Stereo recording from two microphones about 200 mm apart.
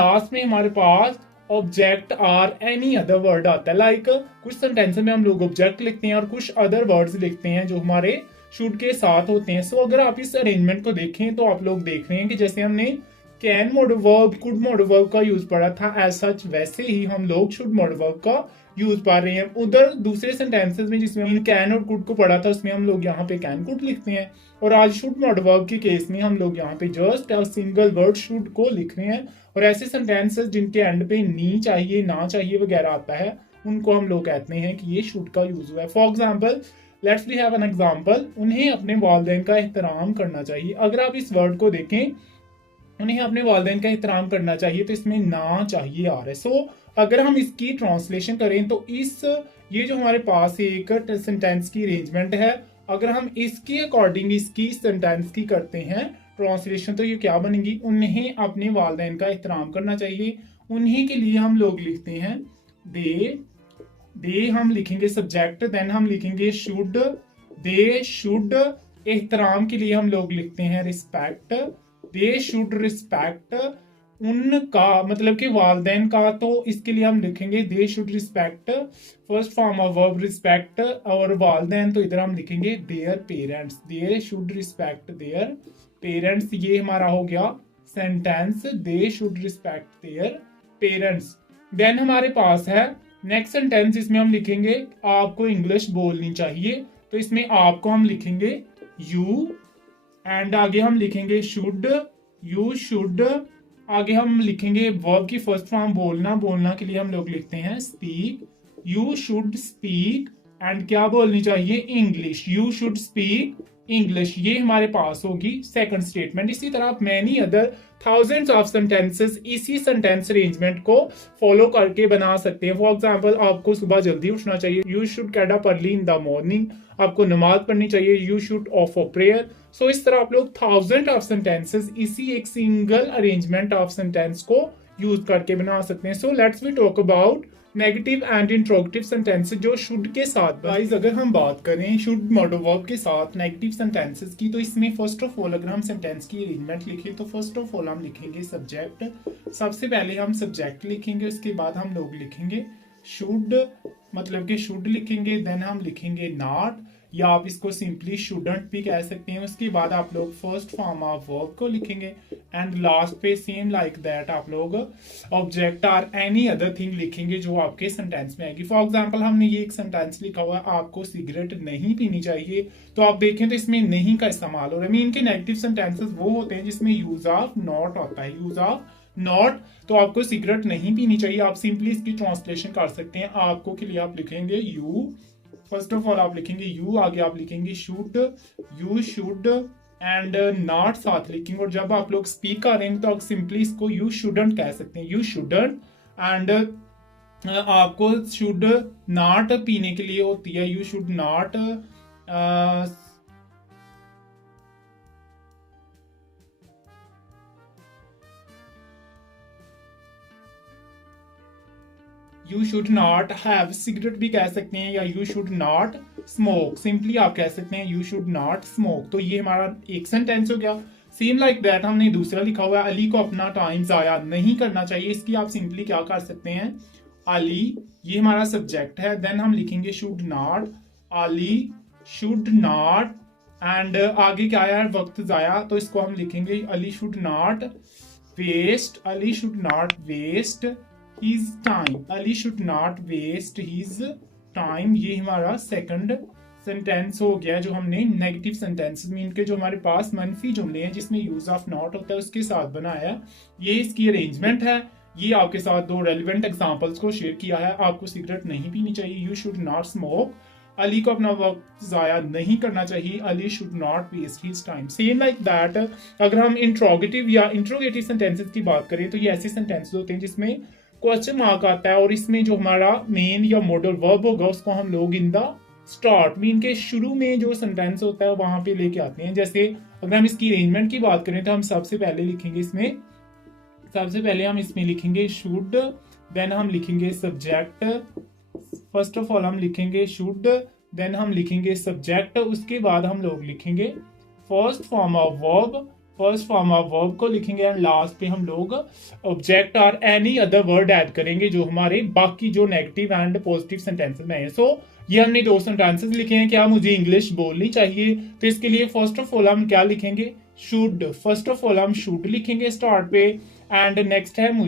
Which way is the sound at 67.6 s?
55° left (ahead or behind).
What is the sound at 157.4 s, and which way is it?
Speech, 55° left (ahead or behind).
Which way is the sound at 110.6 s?
45° left (ahead or behind).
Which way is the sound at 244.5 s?
60° left (ahead or behind).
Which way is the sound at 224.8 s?
60° left (ahead or behind).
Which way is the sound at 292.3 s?
45° left (ahead or behind).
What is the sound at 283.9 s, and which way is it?
Speech, 45° left (ahead or behind).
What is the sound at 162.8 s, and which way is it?
Speech, 60° left (ahead or behind).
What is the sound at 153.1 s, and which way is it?
Speech, 60° left (ahead or behind).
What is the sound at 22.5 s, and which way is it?
Speech, 50° left (ahead or behind).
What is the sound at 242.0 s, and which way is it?
Speech, 60° left (ahead or behind).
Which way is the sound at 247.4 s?
60° left (ahead or behind).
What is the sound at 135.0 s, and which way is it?
Speech, 55° left (ahead or behind).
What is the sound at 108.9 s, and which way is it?
Speech, 50° left (ahead or behind).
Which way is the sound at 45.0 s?
50° left (ahead or behind).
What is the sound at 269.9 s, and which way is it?
Speech, 55° left (ahead or behind).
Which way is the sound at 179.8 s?
60° left (ahead or behind).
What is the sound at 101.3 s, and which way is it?
Speech, 50° left (ahead or behind).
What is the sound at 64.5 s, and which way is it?
Speech, 55° left (ahead or behind).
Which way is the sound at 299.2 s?
50° left (ahead or behind).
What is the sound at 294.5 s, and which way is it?
Speech, 40° left (ahead or behind).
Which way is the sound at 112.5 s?
45° left (ahead or behind).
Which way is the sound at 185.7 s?
60° left (ahead or behind).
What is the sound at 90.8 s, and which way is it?
Speech, 50° left (ahead or behind).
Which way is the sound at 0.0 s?
45° left (ahead or behind).